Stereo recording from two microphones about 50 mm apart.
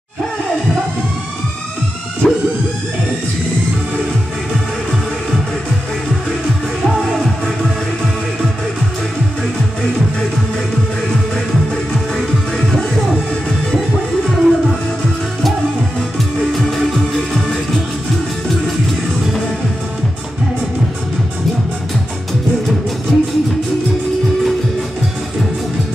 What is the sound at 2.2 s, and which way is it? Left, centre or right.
Music, centre.